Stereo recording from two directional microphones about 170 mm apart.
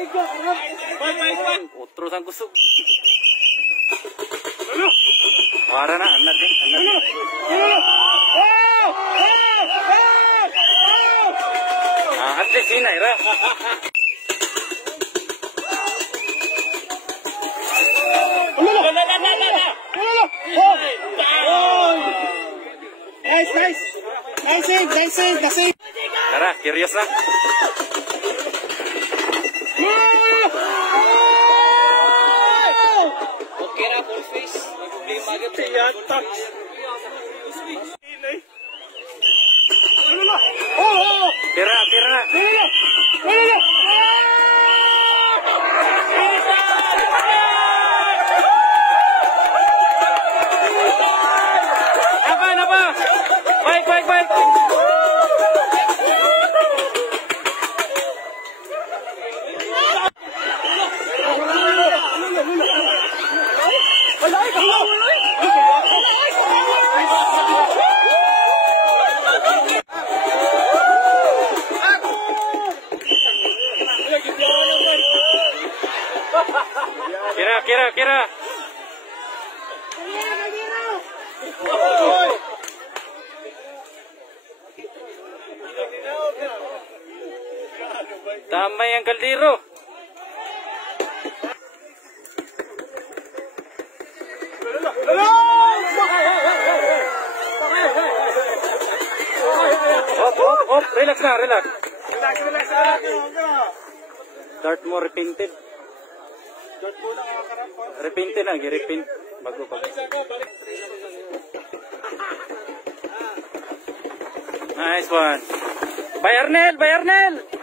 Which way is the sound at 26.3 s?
Centre (ahead or behind).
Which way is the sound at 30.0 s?
90° right.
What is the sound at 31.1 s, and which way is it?
Crowd, 75° right (ahead or behind).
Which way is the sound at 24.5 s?
50° right (ahead or behind).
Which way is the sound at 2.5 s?
20° left (ahead or behind).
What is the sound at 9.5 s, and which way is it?
Crowd, 65° right (ahead or behind).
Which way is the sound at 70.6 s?
10° left (ahead or behind).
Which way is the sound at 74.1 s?
40° left (ahead or behind).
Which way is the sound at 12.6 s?
20° right (ahead or behind).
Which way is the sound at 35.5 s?
90° right.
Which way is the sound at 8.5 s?
70° right (ahead or behind).